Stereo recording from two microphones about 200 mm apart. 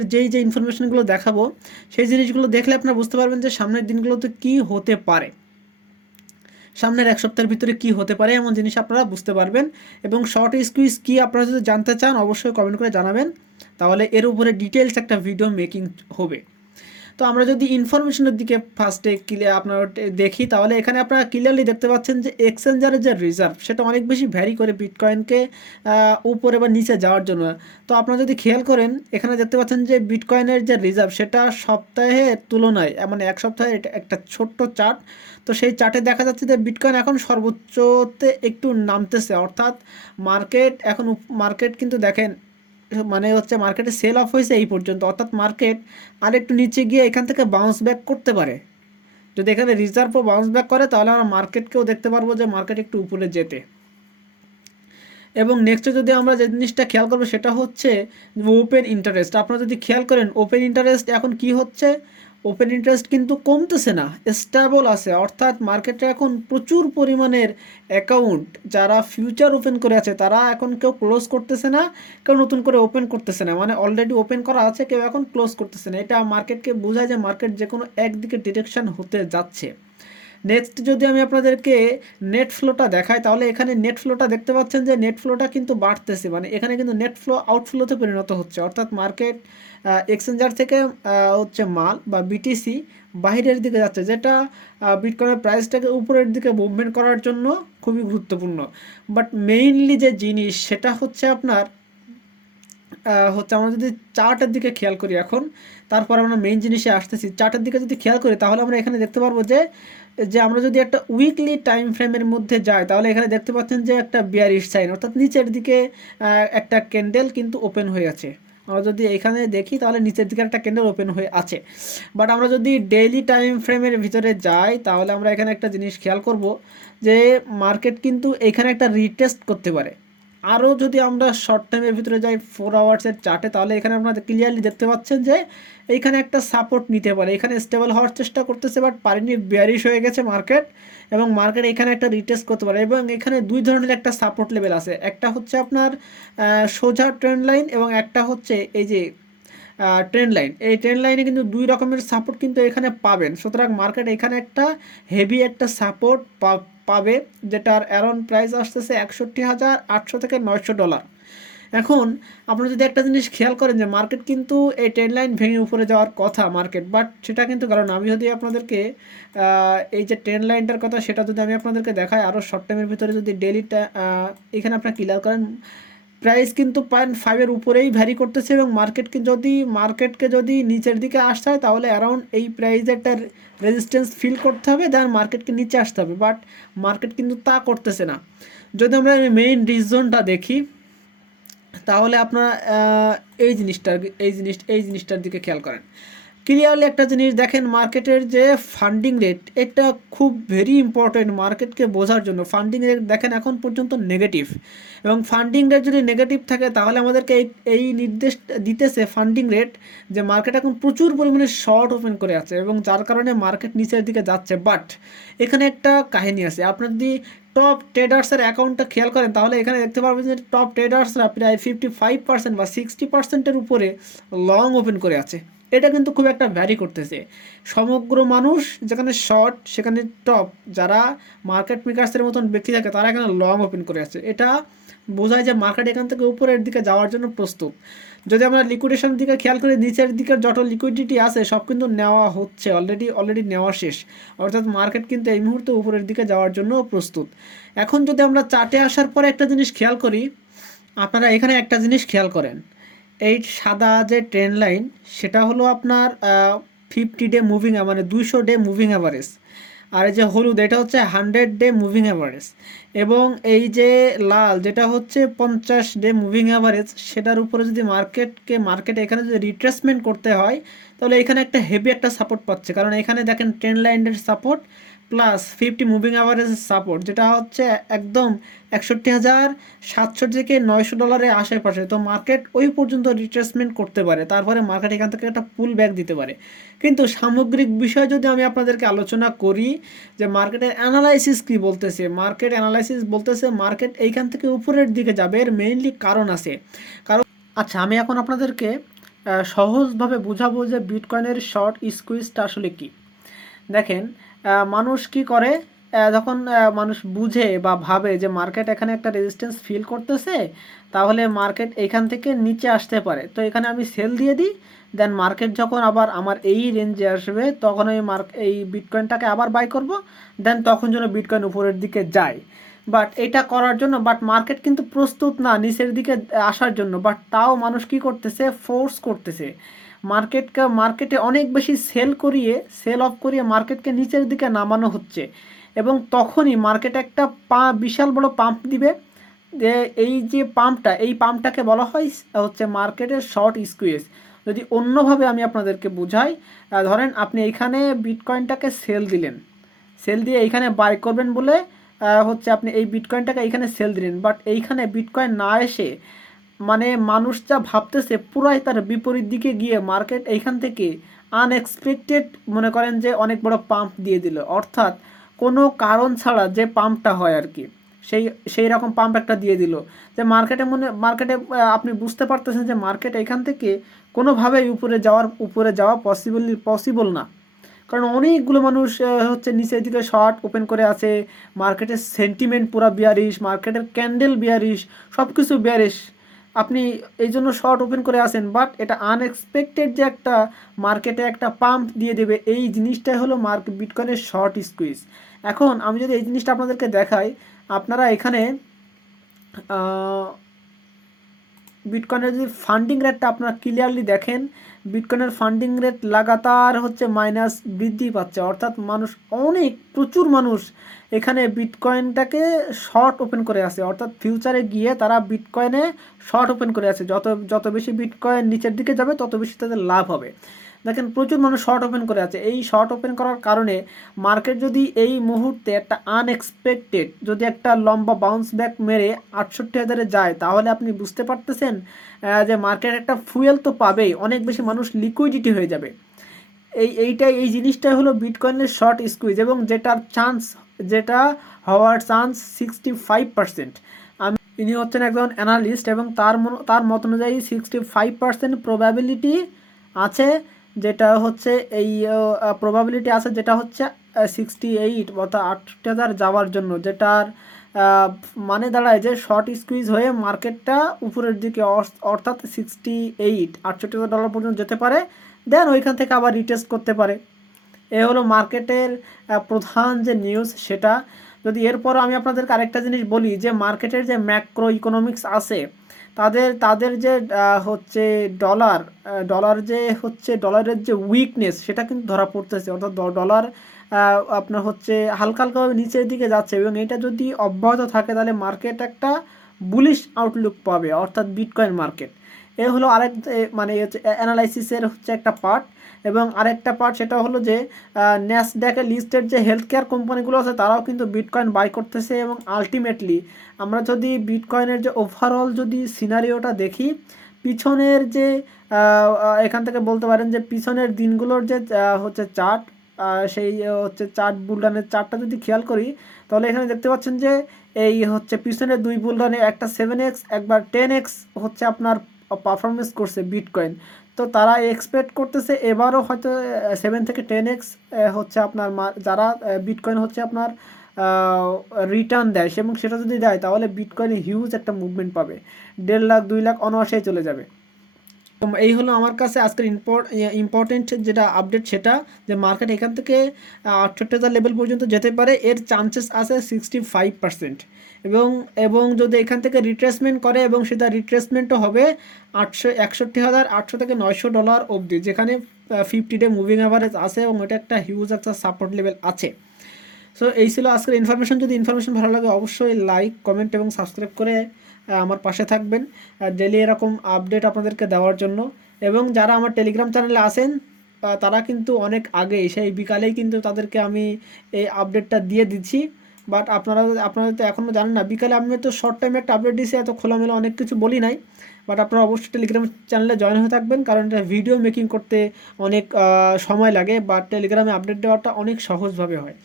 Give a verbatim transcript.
যেই যে ইনফরমেশনগুলো দেখাবো সেই জিনিসগুলো দেখলে আপনারা বুঝতে পারবেন যে সামনের দিনগুলোতে কি হতে পারে, সামনের এক সপ্তাহের ভিতরে কি হতে পারে এমন জিনিস আপনারা বুঝতে পারবেন। এবং শর্ট স্কুইজ কি আপনারা যদি জানতে চান অবশ্যই কমেন্ট করে জানাবেন, তাহলে এর উপরে ডিটেলস একটা ভিডিও মেকিং হবে। তো আমরা যদি ইনফরমেশনের দিকে ফার্স্টে ক্লিয়ার আপনারা দেখি, তাহলে এখানে আপনারা ক্লিয়ারলি দেখতে পাচ্ছেন যে এক্সচেঞ্জারের যে রিজার্ভ সেটা অনেক বেশি ভ্যারি করে বিটকয়েনকে উপরে বা নিচে যাওয়ার জন্য। তো আপনারা যদি খেয়াল করেন এখানে দেখতে পাচ্ছেন যে বিটকয়েনের যে রিজার্ভ সেটা সপ্তাহের তুলনায় মানে এক সপ্তাহে একটা ছোট্ট চার্ট, তো সেই চার্টে দেখা যাচ্ছে যে বিটকয়েন এখন সর্বোচ্চতে একটু নামতেছে, অর্থাৎ মার্কেট এখন মার্কেট কিন্তু দেখেন মানে হচ্ছে মার্কেটে সেল অফ হয়েছে এই পর্যন্ত, অর্থাৎ মার্কেট আর একটু নিচে গিয়ে এখান থেকে বাউন্স ব্যাক করতে পারে। যদি এখানে রিজার্ভও বাউন্স ব্যাক করে তাহলে আমরা মার্কেটকেও দেখতে পারবো যে মার্কেট একটু উপরে যেতে। এবং নেক্সটে যদি আমরা যে জিনিসটা খেয়াল করবো সেটা হচ্ছে ওপেন ইন্টারেস্ট। আপনারা যদি খেয়াল করেন ওপেন ইন্টারেস্ট এখন কি হচ্ছে, ওপেন ইন্টারেস্ট কিন্তু কমতেছে না, স্টেবল আছে, অর্থাৎ মার্কেটে এখন প্রচুর পরিমাণের অ্যাকাউন্ট যারা ফিউচার ওপেন করে আছে তারা এখন কেউ ক্লোজ করতেছে না, কেউ নতুন করে ওপেন করতেছে না, মানে অলরেডি ওপেন করা আছে কেউ এখন ক্লোজ করতেছে না। এটা মার্কেটকে বোঝায় যে মার্কেট যে কোনো একদিকে ডিরেকশন হতে যাচ্ছে। নেক্সট যদি আমি আপনাদেরকে নেট ফ্লোটা দেখাই, তাহলে এখানে নেট ফ্লোটা দেখতে পাচ্ছেন যে নেট ফ্লোটা কিন্তু বাড়তেছে, মানে এখানে কিন্তু নেট ফ্লো আউটফ্লোতে পরিণত হচ্ছে, অর্থাৎ মার্কেট এক্সচেঞ্জার থেকে হচ্ছে মাল বা বিটিসি বাইরের দিকে যাচ্ছে, যেটা বিটকয়েনের প্রাইসটাকে উপরের দিকে মুভমেন্ট করার জন্য খুবই গুরুত্বপূর্ণ। বাট মেইনলি যে জিনিস সেটা হচ্ছে আপনার হচ্ছে আমরা যদি চার্টের দিকে খেয়াল করি এখন, তারপর আমরা মেইন জিনিসে আসতেছি। চার্টের দিকে যদি খেয়াল করি তাহলে আমরা এখানে দেখতে পারবো যে যে আমরা যদি একটা উইকলি টাইম ফ্রেমের মধ্যে যাই তাহলে এখানে দেখতে পাচ্ছেন যে একটা বিয়ারিশ সাইন, অর্থাৎ নিচের দিকে একটা ক্যান্ডেল কিন্তু ওপেন হয়ে আছে। আমরা যদি এখানে দেখি তাহলে নিচের দিকে একটা ক্যান্ডেল ওপেন হয়ে আছে। বাট আমরা যদি ডেইলি টাইম ফ্রেমের ভিতরে যাই তাহলে আমরা এখানে একটা জিনিস খেয়াল করব যে মার্কেট কিন্তু এখানে একটা রিটেস্ট করতে পারে। আরও যদি আমরা শর্ট টাইমের ভিতরে যাই ফোর আওয়ার্সের চার্টে, তাহলে এখানে আপনারা ক্লিয়ারলি দেখতে পাচ্ছেন যে এইখানে একটা সাপোর্ট নিতে পারে, এখানে স্টেবল হওয়ার চেষ্টা করতেছে বাট পারেনি, বিয়ারিশ হয়ে গেছে মার্কেট, এবং মার্কেট এখানে একটা রিটেস্ট করতে পারে। এবং এখানে দুই ধরনের একটা সাপোর্ট লেভেল আছে, একটা হচ্ছে আপনার সোজা ট্রেন্ড লাইন এবং একটা হচ্ছে এই যে ট্রেন্ড লাইন। এই ট্রেন্ড লাইনে কিন্তু দুই রকমের সাপোর্ট কিন্তু এখানে পাবেন, সুতরাং মার্কেট এখানে একটা হেভি একটা সাপোর্ট পাবে, যেটার অ্যারাউন্ড প্রাইস আসতেছে একষট্টি হাজার আটশো থেকে নয়শো ডলার। এখন আপনারা যদি একটা জিনিস খেয়াল করেন যে মার্কেট কিন্তু এই ট্রেন্ড লাইন ভেঙে উপরে যাওয়ার কথা মার্কেট, বাট সেটা কিন্তু কারণ আমি যদি আপনাদেরকে এই যে ট্রেন্ড লাইনটার কথা সেটা যদি আমি আপনাদেরকে দেখাই আরও শর্ট টাইমের ভিতরে যদি ডেলিটা এখানে আপনারা ক্লিয়ার করেন, প্রাইস কিন্তু পয়েন্ট ফাইভের উপরেই ভ্যারি করতেছে এবং মার্কেটকে যদি মার্কেটকে যদি নিচের দিকে আসতে হয় তাহলে অ্যারাউন্ড এই প্রাইসে একটা রেজিস্ট্যান্স ফিল করতে হবে, দেন মার্কেটকে নিচে আসতে হবে, বাট মার্কেট কিন্তু তা করতেছে না। যদি আমরা মেইন রিজনটা দেখি তাহলে আপনারা এই জিনিসটার এই জিনিস এই জিনিসটার দিকে খেয়াল করেন ক্লিয়ারলি একটা জিনিস দেখেন, মার্কেটের যে ফান্ডিং রেট এটা খুব ভেরি ইম্পর্টেন্ট মার্কেটকে বোঝার জন্য। ফান্ডিং রেট দেখেন এখন পর্যন্ত নেগেটিভ, এবং ফান্ডিং রেট যদি নেগেটিভ থাকে তাহলে আমাদেরকে এই এই নির্দেশ দিতেছে ফান্ডিং রেট যে মার্কেট এখন প্রচুর পরিমাণে শর্ট ওপেন করে আছে এবং যার কারণে মার্কেট নিচের দিকে যাচ্ছে। বাট এখানে একটা কাহিনী আছে, আপনার যদি টপ ট্রেডার্সের অ্যাকাউন্টটা খেয়াল করেন তাহলে এখানে দেখতে পারবেন যে টপ ট্রেডার্সরা প্রায় ফিফটি ফাইভ পার্সেন্ট বা সিক্সটি পার্সেন্টের উপরে লং ওপেন করে আছে। এটা কিন্তু খুব একটা ভ্যারি করতেছে। সমগ্র মানুষ যেখানে শর্ট সেখানে টপ যারা মার্কেট মেকার্সের মতন ব্যক্তি থাকে তারা এখানে লং ওপেন করে আছে। এটা বোঝায় যে মার্কেট এখান থেকে উপরের দিকে যাওয়ার জন্য প্রস্তুত। যদি আমরা লিকুইডেশনের দিকে খেয়াল করি নিচের দিকের যত লিকুইডিটি আছে সব কিন্তু নেওয়া হচ্ছে, অলরেডি অলরেডি নেওয়া শেষ, অর্থাৎ মার্কেট কিন্তু এই মুহূর্তে উপরের দিকে যাওয়ার জন্য প্রস্তুত। এখন যদি আমরা চার্টে আসার পরে একটা জিনিস খেয়াল করি, আপনারা এখানে একটা জিনিস খেয়াল করেন, এই সাদা যে ট্রেন্ড লাইন সেটা হলো আপনার ফিফটি ডে মুভিং মানে দুইশো ডে মুভিং অ্যাভারেজ, আর এই যে হলুদ এটা হচ্ছে হান্ড্রেড ডে মুভিং অ্যাভারেজ, এবং এই যে লাল যেটা হচ্ছে পঞ্চাশ ডে মুভিং অ্যাভারেজ। সেটার উপরে যদি মার্কেটকে মার্কেট এখানে যদি রিট্রেসমেন্ট করতে হয় তাহলে এখানে একটা হেভি একটা সাপোর্ট পাচ্ছে, কারণ এখানে দেখেন ট্রেন্ড লাইনের support plus fifty moving অ্যাভারেজের support, যেটা হচ্ছে একদম একষট্টি হাজার সাতশো থেকে নয়শো ডলারের আশেপাশে। তো মার্কেট ওই পর্যন্ত রিট্রেসমেন্ট করতে পারে, তারপরে মার্কেট এখান থেকে একটা পুল ব্যাক দিতে পারে। কিন্তু সামগ্রিক বিষয় যদি আমি আপনাদেরকে আলোচনা করি যে মার্কেটের অ্যানালাইসিস কী বলতেছে, মার্কেট অ্যানালাইসিস বলতেছে মার্কেট এইখান থেকে উপরের দিকে যাবে। এর মেইনলি কারণ আছে, কারণ আচ্ছা আমি এখন আপনাদেরকে সহজভাবে বোঝাবো যে বিটকয়েনের শর্ট স্কুইজটা আসলে কী। দেখেন মানুষ কি করে, যখন মানুষ বুঝে বা ভাবে যে মার্কেট এখানে একটা রেজিস্ট্যান্স ফিল করতেছে, তাহলে মার্কেট এখান থেকে নিচে আসতে পারে, তো এখানে আমি সেল দিয়ে দিই। দেন মার্কেট যখন আবার আমার এই রেঞ্জে আসবে তখন আমি মার্ক এই বিটকয়েনটাকে আবার বাই করব, দেন তখন যেন বিটকয়েন উপরের দিকে যায়। বাট এটা করার জন্য বাট মার্কেট কিন্তু প্রস্তুত না নিচের দিকে আসার জন্য, বাট তাও মানুষ কি করতেছে, ফোর্স করতেছে মার্কেটকে, মার্কেটে অনেক বেশি সেল করিয়ে সেল অফ করিয়ে মার্কেটকে নিচের দিকে নামানো হচ্ছে। এবং তখনই মার্কেট একটা পা বিশাল বড় পাম্প দিবে, যে এই যে পাম্পটা এই পাম্পটাকে বলা হয় হচ্ছে মার্কেটের শর্ট স্কুইজ। যদি অন্যভাবে আমি আপনাদেরকে বুঝাই, ধরেন আপনি এইখানে বিটকয়েনটাকে সেল দিলেন, সেল দিয়ে এইখানে বাই করবেন বলে হচ্ছে আপনি এই বিটকয়েনটাকে এইখানে সেল দিলেন, বাট এইখানে বিটকয়েন না এসে মানে মানুষ যা ভাবতেছে পুরাই তার বিপরীত দিকে গিয়ে মার্কেট এইখান থেকে আনএক্সপেক্টেড মনে করেন যে অনেক বড় পাম্প দিয়ে দিল, অর্থাৎ কোনো কারণ ছাড়া যে পাম্পটা হয় আর কি, সেই সেই রকম পাম্প একটা দিয়ে দিল যে মার্কেটে মনে মার্কেটে আপনি বুঝতে পারতেছেন যে মার্কেট এখান থেকে কোনোভাবেই উপরে যাওয়ার উপরে যাওয়া পসিবল পসিবল না, কারণ অনেকগুলো মানুষ হচ্ছে নিচের দিকে শর্ট ওপেন করে আছে, মার্কেটের সেন্টিমেন্ট পুরা বিয়ারিশ, মার্কেটের ক্যান্ডেল বিয়ারিশ, সব কিছু বিয়ারিশ, আপনি এই জন্য শর্ট ওপেন করে আসেন। বাট এটা আনএক্সপেক্টেড যে একটা মার্কেটে একটা পাম্প দিয়ে দেবে, এই জিনিসটাই হলো মার্কেট বিটকয়েনের শর্ট স্কুইজ। এখন আমি যদি এই জিনিসটা আপনাদেরকে দেখাই, আপনারা এখানে বিটকয়েনের যদি ফান্ডিং রেটটা আপনারা ক্লিয়ারলি দেখেন, বিটকয়েনের ফান্ডিং রেট লাগাতার হচ্ছে মাইনাস বৃদ্ধি পাচ্ছে, অর্থাৎ মানুষ অনেক প্রচুর মানুষ এখানে বিটকয়েনটাকে শর্ট ওপেন করে আছে, অর্থাৎ ফিউচারে গিয়ে তারা বিটকয়েনে শর্ট ওপেন করে আছে, যত যত বেশি বিটকয়েন নিচের দিকে যাবে তত বেশি তাদের লাভ হবে। দেখেন প্রচুর মানুষ শর্ট ওপেন করে আছে, এই শর্ট ওপেন করার কারণে মার্কেট যদি এই মুহূর্তে একটা আনএক্সপেক্টেড যদি একটা লম্বা বাউন্স ব্যাক মেরে আটষট্টি হাজারে যায়, তাহলে আপনি বুঝতে পারতেছেন যে মার্কেট একটা ফুয়েল তো পাবেই, অনেক বেশি মানুষ লিকুইডিটি হয়ে যাবে। এই এইটাই এই জিনিসটাই হলো বিটকয়েনের শর্ট স্কুইজ, এবং যেটার চান্স যেটা হওয়ার চান্স সিক্সটি ফাইভ পার্সেন্ট। আমি ইনি হচ্ছেন একজন অ্যানালিস্ট, এবং তার তার মত অনুযায়ী সিক্সটি ফাইভ পার্সেন্ট প্রবাবিলিটি আছে, যেটা হচ্ছে এই প্রবাবিলিটি আছে যেটা হচ্ছে সিক্সটি এইট অর্থাৎ আটষট্টি হাজার যাওয়ার জন্য, যেটার মানে দাঁড়ায় যে শর্ট স্কুইজ হয়ে মার্কেটটা উপরের দিকে অর্থাৎ সিক্সটি এইট আটষট্টি হাজার ডলার পর্যন্ত যেতে পারে, দেন ওইখান থেকে আবার রিটেস্ট করতে পারে। এ হলো মার্কেটের প্রধান যে নিউজ সেটা। যদি এরপর আমি আপনাদেরকে আরেকটা জিনিস বলি, যে মার্কেটের যে ম্যাক্রো ইকোনমিক্স আছে তাদের তাদের যে হচ্ছে ডলার ডলার যে হচ্ছে ডলারের যে উইকনেস সেটা কিন্তু ধরা পড়তেছে, অর্থাৎ ডলার আপনার হচ্ছে হালকা হালকাভাবে নিচের দিকে যাচ্ছে, এবং এটা যদি অব্যাহত থাকে তাহলে মার্কেট একটা বুলিশ আউটলুক পাবে, অর্থাৎ বিটকয়েন মার্কেট। এ হলো আরেক মানে অ্যানালাইসিসের হচ্ছে একটা পার্ট। এবং আরেকটা পার্ট সেটা হলো যে ন্যাসড্যাকে লিস্টেড যে হেলথ কেয়ার কোম্পানিগুলো আছে তারাও কিন্তু বিটকয়েন বাই করতেছে, এবং আলটিমেটলি আমরা যদি বিটকয়েনের যে ওভারঅল যদি সিনারিওটা দেখি, পিছনের যে এখান থেকে বলতে পারেন যে পিছনের দিনগুলোর যে হচ্ছে চার্ট, সেই হচ্ছে চার্ট বুলডানের চার্টটা যদি খেয়াল করি তাহলে এখানে দেখতে পাচ্ছেন যে এই হচ্ছে পিছনের দুই বুলডানে একটা সেভেন এক্স একবার টেন এক্স হচ্ছে আপনার পারফরমেন্স করছে বিটকয়েন। তো তারা এক্সপেক্ট করতেছে এবারও হয়তো সেভেন থেকে টেন এক্স হচ্ছে আপনার যারা বিটকয়েন হচ্ছে আপনার রিটার্ন দেয়, এবং সেটা যদি দেয় তাহলে বিটকয়েনে হিউজ একটা মুভমেন্ট পাবে, দেড় লাখ দুই লাখ অনায়াসেই চলে যাবে। তো এই হলো আমার কাছে আজকের ইম্পর্ট ইম্পর্টেন্ট যেটা আপডেট, সেটা যে মার্কেট এখান থেকে আটষট্টি হাজার লেভেল পর্যন্ত যেতে পারে, এর চান্সেস আছে সিক্সটি ফাইভ পার্সেন্ট, এবং এবং যদি এখান থেকে রিট্রেসমেন্ট করে এবং সেটা রিট্রেসমেন্টও হবে আটশো একষট্টি হাজার আটশো থেকে নয়শো ডলার অবধি, যেখানে ফিফটি ডে মুভিং অ্যাভারেজ আছে, এবং এটা একটা হিউজ একটা সাপোর্ট লেভেল আছে। সো এই ছিল আজকের ইনফরমেশন। যদি ইনফরমেশন ভালো লাগে অবশ্যই লাইক কমেন্ট এবং সাবস্ক্রাইব করে আমার পাশে থাকবেন ডেলি এরকম আপডেট আপনাদেরকে দেওয়ার জন্য। এবং যারা আমার টেলিগ্রাম চ্যানেলে আসেন তারা কিন্তু অনেক আগে সেই বিকালেই কিন্তু তাদেরকে আমি এই আপডেটটা দিয়ে দিচ্ছি, বাট আপনারা আপনারা তো এখনও জানেন না। বিকালে আমি তো শর্ট টাইমে একটা আপডেট দিয়েছি, এত খোলামেলা অনেক কিছু বলি নাই, বাট আপনারা অবশ্যই টেলিগ্রাম চ্যানেলে জয়েন হয়ে থাকবেন, কারণ এটা ভিডিও মেকিং করতে অনেক সময় লাগে, বাট টেলিগ্রামে আপডেট দেওয়াটা অনেক সহজভাবে হয়।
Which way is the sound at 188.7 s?
55° right (ahead or behind).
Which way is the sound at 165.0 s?
50° right (ahead or behind).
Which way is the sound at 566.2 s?
50° right (ahead or behind).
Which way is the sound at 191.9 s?
50° right (ahead or behind).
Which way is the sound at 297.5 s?
Centre (ahead or behind).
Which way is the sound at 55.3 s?
55° right (ahead or behind).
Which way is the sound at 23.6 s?
60° right (ahead or behind).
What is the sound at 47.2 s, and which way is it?
Speech, 55° right (ahead or behind).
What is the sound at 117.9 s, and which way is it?
Speech, 50° right (ahead or behind).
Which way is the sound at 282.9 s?
55° right (ahead or behind).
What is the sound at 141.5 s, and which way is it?
Speech, 45° right (ahead or behind).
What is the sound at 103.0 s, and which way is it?
Speech, 50° right (ahead or behind).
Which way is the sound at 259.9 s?
55° right (ahead or behind).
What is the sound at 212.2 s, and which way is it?
Speech, 55° right (ahead or behind).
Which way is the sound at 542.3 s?
55° right (ahead or behind).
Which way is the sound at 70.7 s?
50° right (ahead or behind).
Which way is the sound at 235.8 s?
55° right (ahead or behind).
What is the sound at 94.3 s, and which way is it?
Speech, 50° right (ahead or behind).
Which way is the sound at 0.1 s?
60° right (ahead or behind).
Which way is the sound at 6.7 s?
55° right (ahead or behind).